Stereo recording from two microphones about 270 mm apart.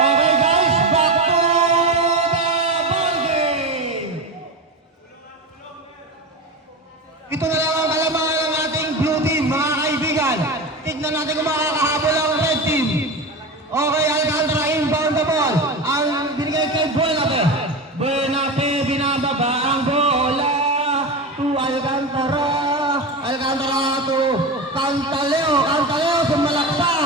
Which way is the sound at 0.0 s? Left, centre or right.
Right.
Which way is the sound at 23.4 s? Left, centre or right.
Centre.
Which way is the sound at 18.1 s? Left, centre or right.
Right.